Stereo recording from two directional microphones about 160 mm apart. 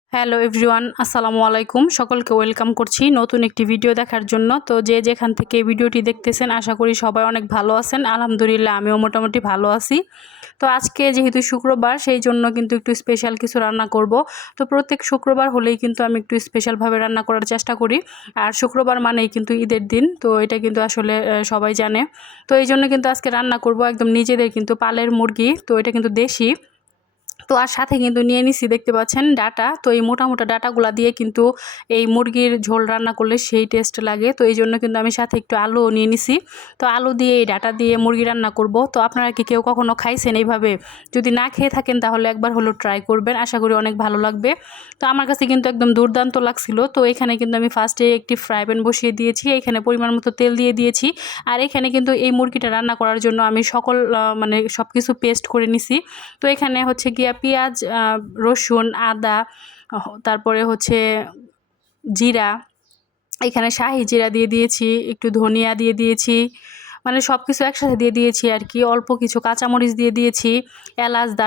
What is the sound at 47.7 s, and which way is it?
Speech, 25° left (ahead or behind).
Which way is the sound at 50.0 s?
10° left (ahead or behind).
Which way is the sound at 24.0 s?
25° left (ahead or behind).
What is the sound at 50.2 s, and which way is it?
Speech, 25° left (ahead or behind).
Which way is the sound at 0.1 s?
35° left (ahead or behind).